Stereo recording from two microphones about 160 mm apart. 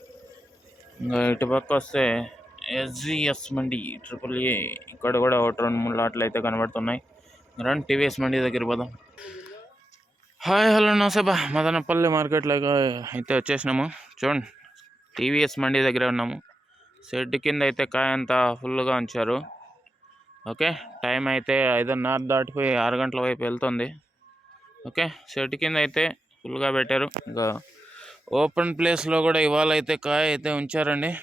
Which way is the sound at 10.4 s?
Centre (ahead or behind).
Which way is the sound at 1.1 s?
10° left (ahead or behind).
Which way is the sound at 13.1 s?
10° right (ahead or behind).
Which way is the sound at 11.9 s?
20° right (ahead or behind).